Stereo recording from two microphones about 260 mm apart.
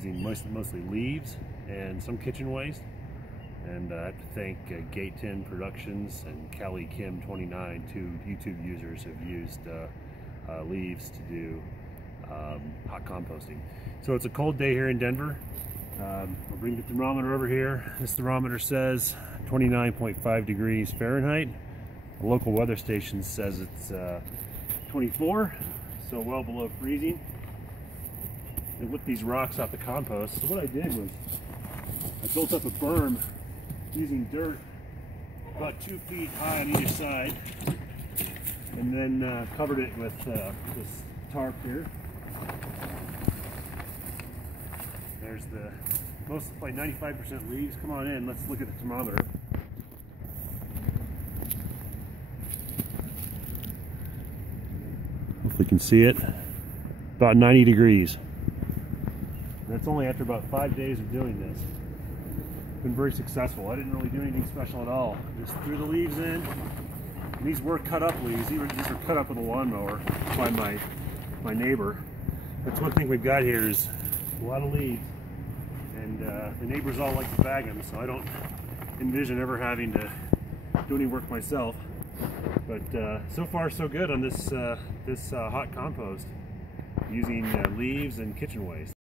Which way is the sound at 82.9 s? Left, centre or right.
Centre.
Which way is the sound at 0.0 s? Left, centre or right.
Centre.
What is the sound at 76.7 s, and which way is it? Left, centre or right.
Speech, centre.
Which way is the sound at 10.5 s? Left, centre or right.
Centre.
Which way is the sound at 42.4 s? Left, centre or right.
Centre.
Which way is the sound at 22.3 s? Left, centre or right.
Centre.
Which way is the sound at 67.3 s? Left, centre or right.
Centre.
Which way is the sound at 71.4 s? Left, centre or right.
Centre.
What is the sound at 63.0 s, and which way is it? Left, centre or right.
Speech, centre.